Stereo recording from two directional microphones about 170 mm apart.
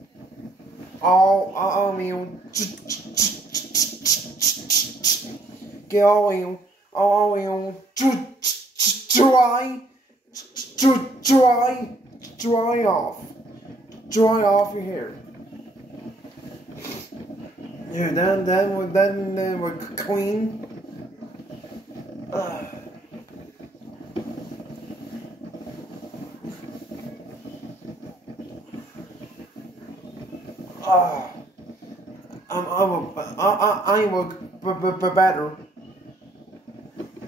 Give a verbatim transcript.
Ó, ó, meu. Que ó, eu. Ó, eu. Dry. Dry. Dry off. Dry off your hair. Yeah, then, then, then, then we're clean. Uh. Uh, I'm, I'm a, I, I, I'm a b b b better.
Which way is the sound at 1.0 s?
25° left (ahead or behind).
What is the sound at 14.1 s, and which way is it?
Speech, 20° left (ahead or behind).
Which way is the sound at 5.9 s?
15° left (ahead or behind).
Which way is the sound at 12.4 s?
40° left (ahead or behind).